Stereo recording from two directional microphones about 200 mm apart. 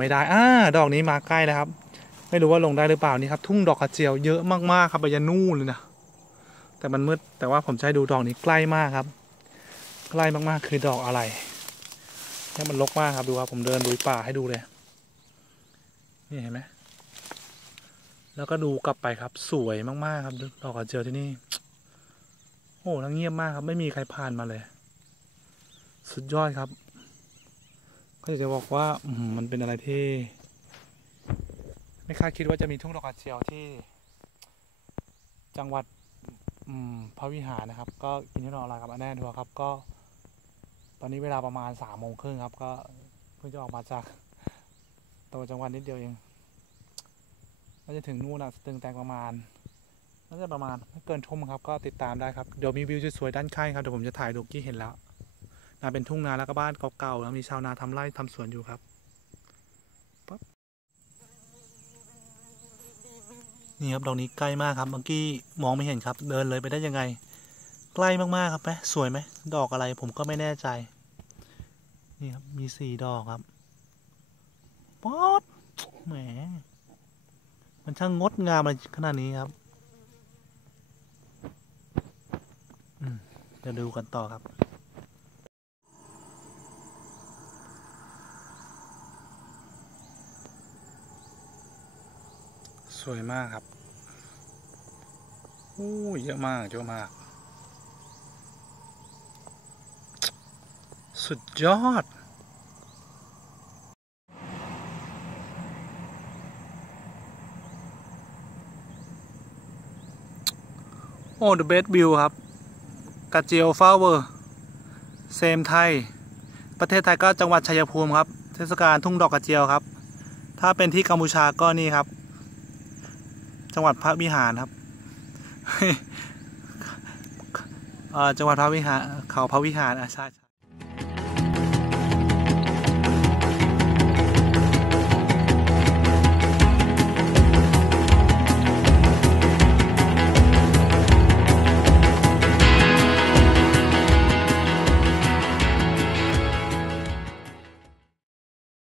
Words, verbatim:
ไม่ได้อ่าดอกนี้มาใกล้แล้วครับไม่รู้ว่าลงได้หรือเปล่านี่ครับทุ่งดอกกระเจียวเยอะมากๆครับไปยันนู่นเลยนะแต่มันมืดแต่ว่าผมใช้ดูดอกนี้ใกล้มากครับใกล้มากๆคือดอกอะไรนี่มันรกมากครับดูครับผมเดินลุยป่าให้ดูเลยนี่เห็นไหมแล้วก็ดูกลับไปครับสวยมากๆครับดอกกระเจียวที่นี่โอ้แล้วเงียบมากครับไม่มีใครผ่านมาเลยสุดยอดครับก็จะบอกว่ามันเป็นอะไรที่ไม่คาดคิดว่าจะมีทุ่งดอกกระเจียวที่จังหวัดพระวิหารนะครับก็กินที่นอนอะไรกับอันแน่ทัวร์ครับก็ตอนนี้เวลาประมาณสามโมงครึ่งครับก็เพิ่งจะออกมาจากตัวจังหวัดนิดเดียวเองน่าจะถึงนู่นนะตึงแตงประมาณน่าจะประมาณไม่เกินทุ่มครับก็ติดตามได้ครับเดี๋ยวมีวิวสวยๆด้านข้างครับเดี๋ยวผมจะถ่ายดูกี้เห็นแล้วน่าเป็นทุ่งนาแล้วก็บ้านเก่าๆแล้วมีชาวนาทำไร่ทำสวนอยู่ครับนี่ครับดอกนี้ใกล้มากครับเมื่อกี้มองไม่เห็นครับเดินเลยไปได้ยังไงใกล้มากๆครับไหมสวยไหมดอกอะไรผมก็ไม่แน่ใจนี่ครับมีสี่ดอกครับป๊อดแหมมันช่างงดงามอะไรขนาดนี้ครับอืมเดี๋ยวดูกันต่อครับสวยมากครับโอ้เยอะมากเยอะมากสุดยอดโอ้ the best view ครับกระเจียวฟลาวเวอร์เซมไทยประเทศไทยก็จังหวัดชัยภูมิครับเทศกาลทุ่งดอกกระเจียวครับถ้าเป็นที่กัมพูชาก็นี่ครับจังหวัดพระวิหารครับ จังหวัดพระวิหารเขาพระวิหารอ่ะใช่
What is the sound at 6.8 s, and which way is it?
Speech, 5° right (ahead or behind).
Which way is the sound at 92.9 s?
Centre (ahead or behind).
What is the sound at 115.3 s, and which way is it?
Speech, 5° left (ahead or behind).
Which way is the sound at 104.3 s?
40° left (ahead or behind).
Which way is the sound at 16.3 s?
5° right (ahead or behind).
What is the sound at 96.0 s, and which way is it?
Speech, 5° left (ahead or behind).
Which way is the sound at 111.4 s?
Centre (ahead or behind).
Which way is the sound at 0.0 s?
5° right (ahead or behind).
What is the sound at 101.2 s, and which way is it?
Speech, 5° left (ahead or behind).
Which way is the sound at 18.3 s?
5° right (ahead or behind).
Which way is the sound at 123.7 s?
20° left (ahead or behind).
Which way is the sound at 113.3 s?
Centre (ahead or behind).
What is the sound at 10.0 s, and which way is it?
Speech, centre (ahead or behind).